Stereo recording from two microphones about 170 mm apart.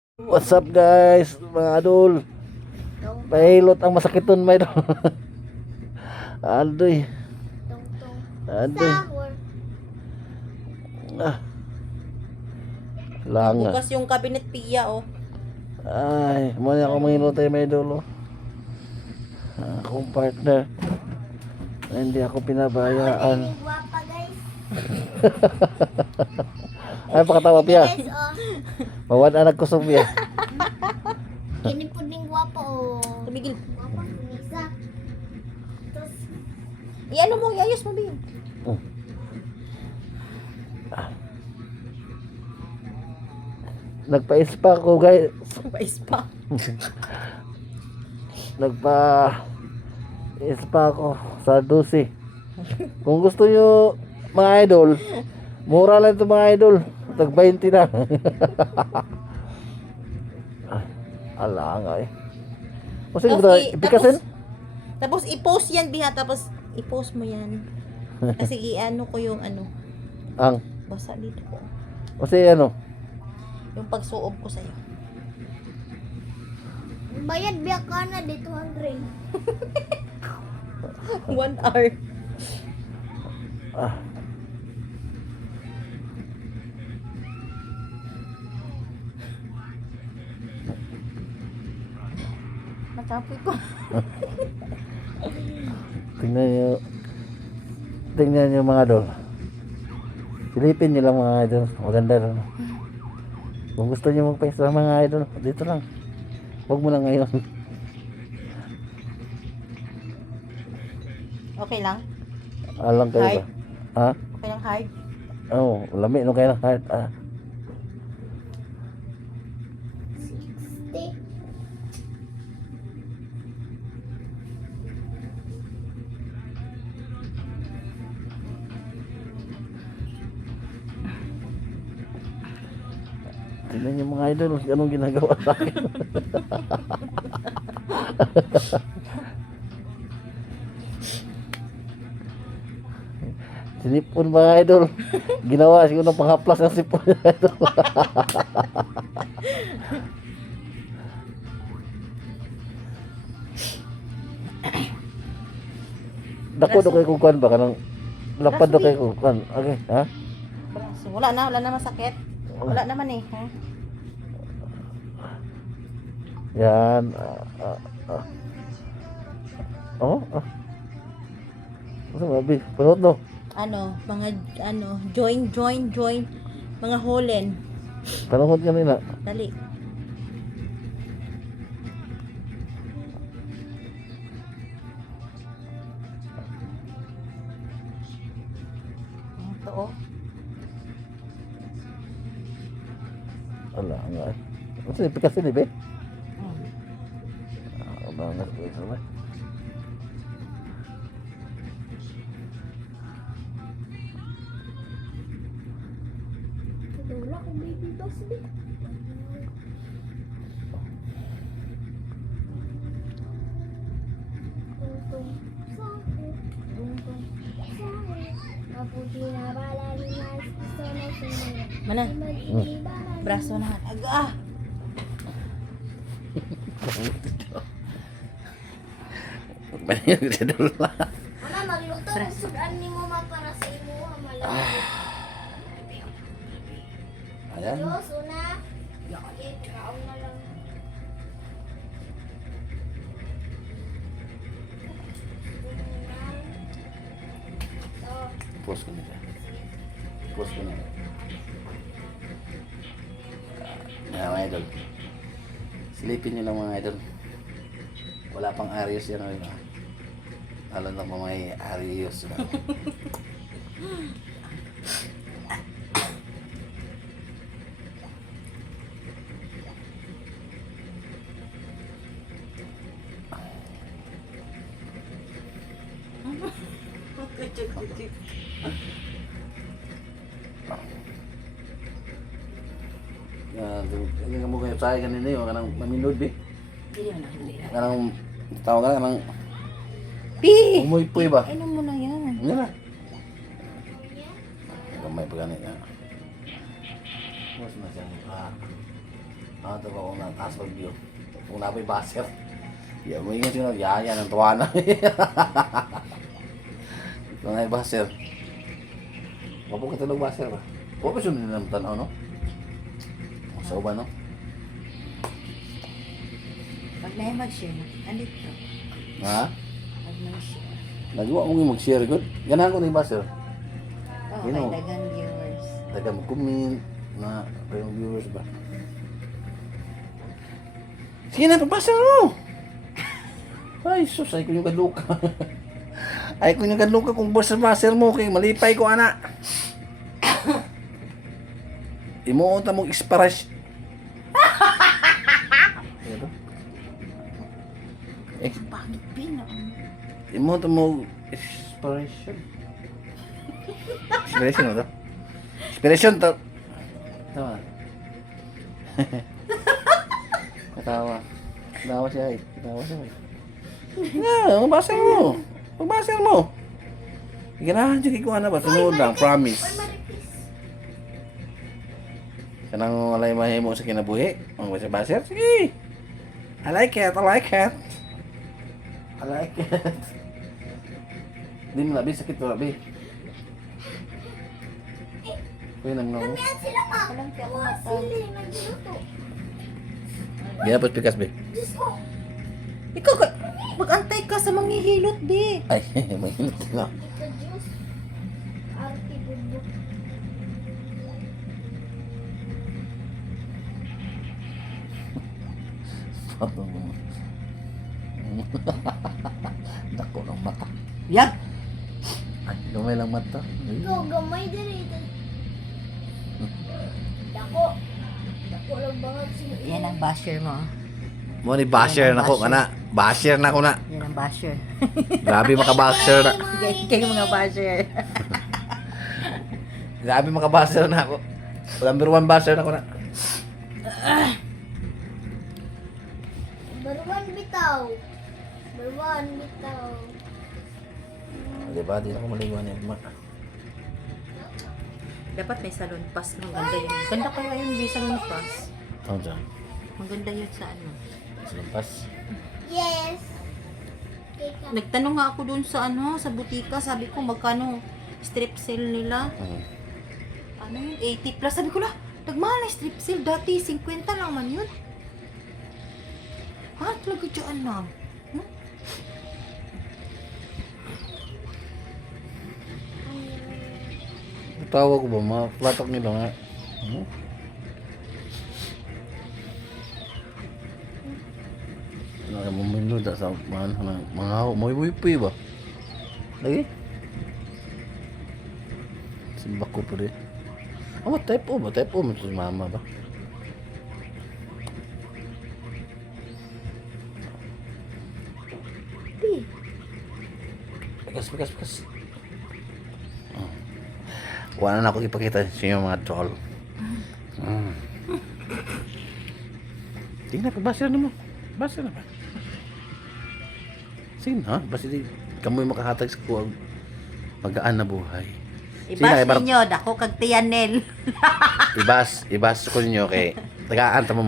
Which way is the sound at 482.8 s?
20° right (ahead or behind).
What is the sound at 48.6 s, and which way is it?
A man's voice, 10° left (ahead or behind).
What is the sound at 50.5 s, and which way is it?
A man's voice, 10° left (ahead or behind).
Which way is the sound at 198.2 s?
15° left (ahead or behind).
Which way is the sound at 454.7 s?
25° right (ahead or behind).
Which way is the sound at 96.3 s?
10° left (ahead or behind).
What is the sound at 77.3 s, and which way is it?
A child's voice, 10° right (ahead or behind).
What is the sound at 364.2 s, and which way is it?
A child's voice, 15° right (ahead or behind).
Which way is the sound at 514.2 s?
15° right (ahead or behind).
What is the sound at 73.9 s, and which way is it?
Speech, 25° right (ahead or behind).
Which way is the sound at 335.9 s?
20° right (ahead or behind).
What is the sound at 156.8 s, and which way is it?
Speech, 10° left (ahead or behind).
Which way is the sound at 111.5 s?
20° right (ahead or behind).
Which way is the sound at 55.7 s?
10° left (ahead or behind).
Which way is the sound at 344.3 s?
10° left (ahead or behind).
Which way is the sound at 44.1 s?
10° left (ahead or behind).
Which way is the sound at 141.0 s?
40° right (ahead or behind).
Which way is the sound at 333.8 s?
20° right (ahead or behind).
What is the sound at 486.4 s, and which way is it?
Speech, 15° right (ahead or behind).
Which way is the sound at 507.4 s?
25° right (ahead or behind).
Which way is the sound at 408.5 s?
30° right (ahead or behind).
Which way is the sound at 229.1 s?
20° right (ahead or behind).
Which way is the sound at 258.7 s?
20° right (ahead or behind).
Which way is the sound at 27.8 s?
35° right (ahead or behind).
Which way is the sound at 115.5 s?
10° left (ahead or behind).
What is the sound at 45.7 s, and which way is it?
A woman's voice, 35° right (ahead or behind).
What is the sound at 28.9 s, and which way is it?
Speech, 10° left (ahead or behind).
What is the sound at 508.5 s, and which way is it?
Mechanisms, centre (ahead or behind).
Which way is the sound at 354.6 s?
10° right (ahead or behind).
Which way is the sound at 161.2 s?
25° right (ahead or behind).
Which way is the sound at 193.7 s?
15° left (ahead or behind).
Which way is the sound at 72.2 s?
10° left (ahead or behind).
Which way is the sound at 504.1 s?
20° right (ahead or behind).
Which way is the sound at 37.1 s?
25° right (ahead or behind).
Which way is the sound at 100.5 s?
15° left (ahead or behind).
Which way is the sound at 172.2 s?
15° left (ahead or behind).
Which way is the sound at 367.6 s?
10° right (ahead or behind).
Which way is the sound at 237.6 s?
25° right (ahead or behind).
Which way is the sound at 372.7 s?
20° right (ahead or behind).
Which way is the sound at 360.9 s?
10° right (ahead or behind).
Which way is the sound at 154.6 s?
35° right (ahead or behind).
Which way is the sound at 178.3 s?
15° left (ahead or behind).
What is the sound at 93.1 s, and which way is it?
Speech, 25° right (ahead or behind).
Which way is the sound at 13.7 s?
30° right (ahead or behind).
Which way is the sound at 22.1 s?
10° left (ahead or behind).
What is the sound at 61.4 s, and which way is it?
A man's voice, 10° left (ahead or behind).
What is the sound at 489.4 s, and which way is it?
Speech, 20° right (ahead or behind).